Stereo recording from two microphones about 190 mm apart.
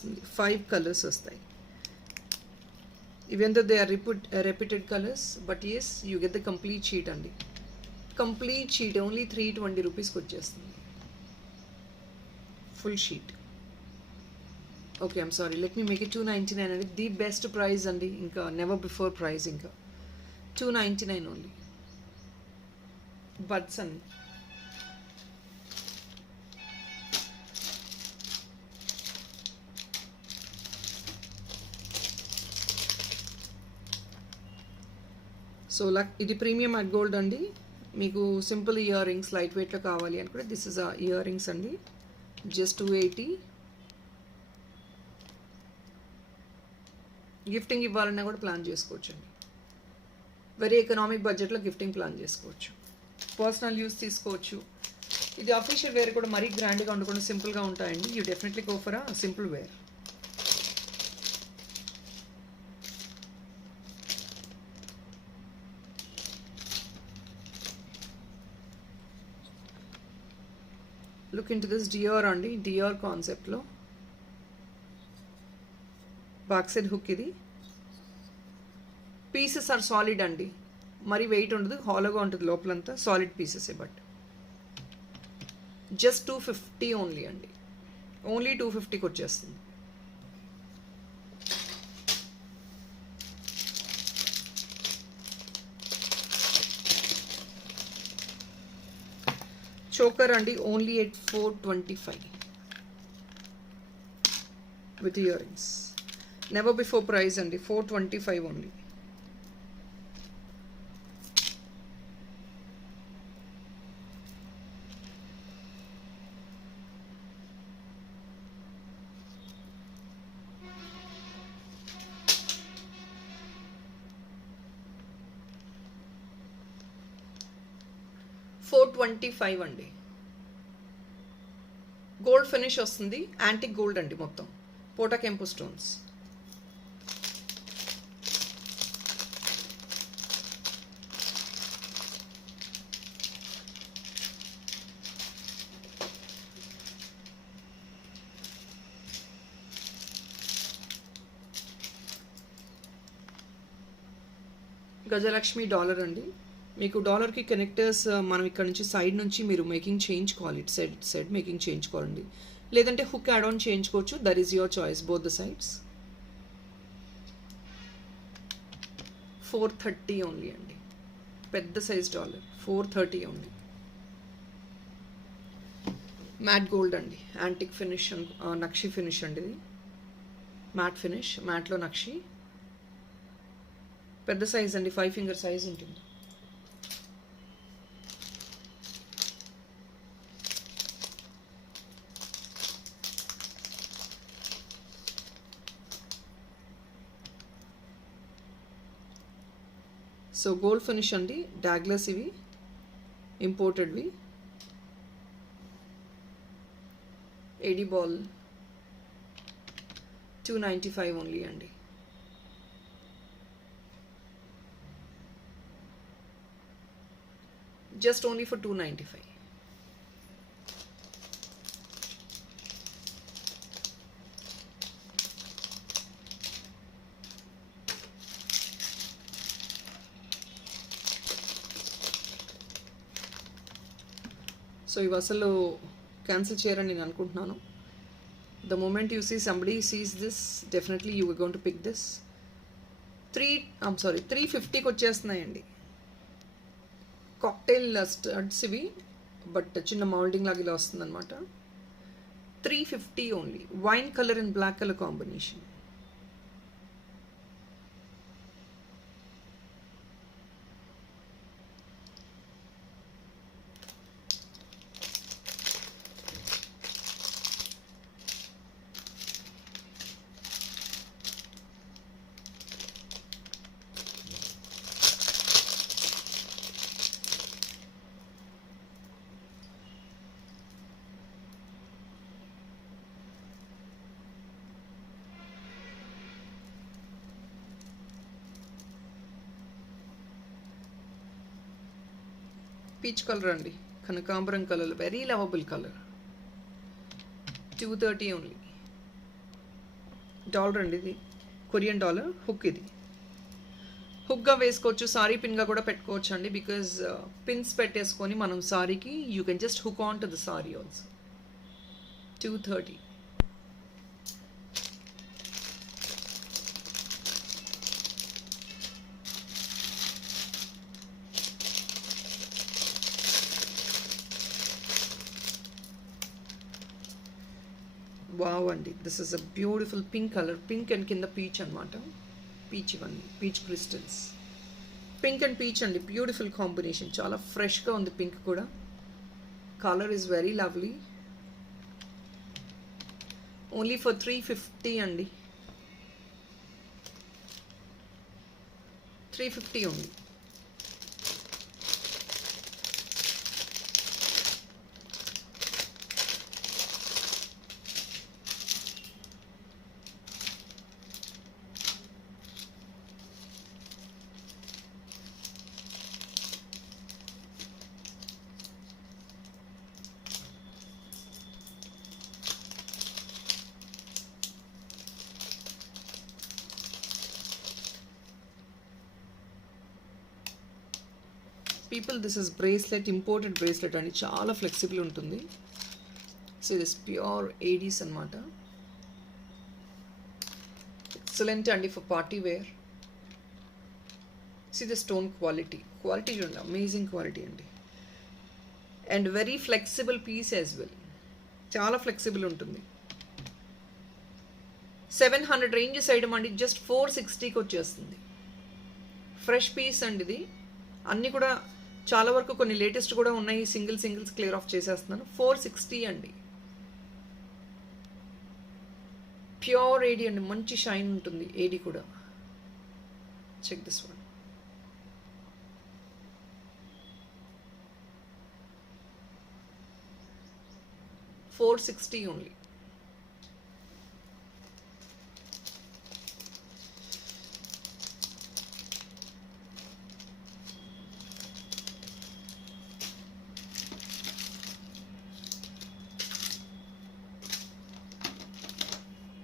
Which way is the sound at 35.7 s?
25° right (ahead or behind).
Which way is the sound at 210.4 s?
15° right (ahead or behind).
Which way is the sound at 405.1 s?
5° right (ahead or behind).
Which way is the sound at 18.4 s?
5° left (ahead or behind).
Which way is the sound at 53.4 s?
10° left (ahead or behind).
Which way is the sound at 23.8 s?
10° left (ahead or behind).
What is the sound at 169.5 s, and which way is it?
Speech, 10° right (ahead or behind).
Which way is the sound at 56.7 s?
15° left (ahead or behind).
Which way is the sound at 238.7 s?
15° right (ahead or behind).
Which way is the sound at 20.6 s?
20° right (ahead or behind).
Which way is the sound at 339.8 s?
15° right (ahead or behind).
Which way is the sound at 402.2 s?
10° right (ahead or behind).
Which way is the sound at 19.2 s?
10° right (ahead or behind).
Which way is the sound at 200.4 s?
25° right (ahead or behind).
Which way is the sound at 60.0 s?
20° left (ahead or behind).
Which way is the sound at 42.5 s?
25° right (ahead or behind).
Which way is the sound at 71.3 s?
15° right (ahead or behind).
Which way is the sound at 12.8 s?
15° right (ahead or behind).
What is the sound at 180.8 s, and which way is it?
Speech, 5° right (ahead or behind).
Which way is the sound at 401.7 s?
5° right (ahead or behind).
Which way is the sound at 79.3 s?
10° right (ahead or behind).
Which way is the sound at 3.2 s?
15° right (ahead or behind).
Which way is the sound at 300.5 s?
10° right (ahead or behind).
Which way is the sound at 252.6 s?
10° right (ahead or behind).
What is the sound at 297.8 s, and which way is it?
A woman's voice, 5° right (ahead or behind).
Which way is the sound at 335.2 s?
20° right (ahead or behind).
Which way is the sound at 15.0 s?
20° right (ahead or behind).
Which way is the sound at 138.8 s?
10° left (ahead or behind).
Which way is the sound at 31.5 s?
25° left (ahead or behind).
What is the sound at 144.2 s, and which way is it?
Rattle, 40° left (ahead or behind).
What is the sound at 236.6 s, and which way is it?
Speech, 25° right (ahead or behind).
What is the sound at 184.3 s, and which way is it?
Speech, 5° right (ahead or behind).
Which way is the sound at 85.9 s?
15° right (ahead or behind).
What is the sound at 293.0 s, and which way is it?
A woman's voice, 5° left (ahead or behind).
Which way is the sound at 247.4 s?
20° right (ahead or behind).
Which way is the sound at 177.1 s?
Centre (ahead or behind).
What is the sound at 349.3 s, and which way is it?
Speech, centre (ahead or behind).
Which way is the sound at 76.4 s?
10° right (ahead or behind).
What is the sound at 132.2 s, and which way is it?
Speech, centre (ahead or behind).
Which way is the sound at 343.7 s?
15° right (ahead or behind).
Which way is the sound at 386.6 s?
30° right (ahead or behind).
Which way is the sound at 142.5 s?
45° left (ahead or behind).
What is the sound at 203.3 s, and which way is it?
Speech, 25° right (ahead or behind).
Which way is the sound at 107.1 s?
Centre (ahead or behind).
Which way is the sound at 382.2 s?
20° right (ahead or behind).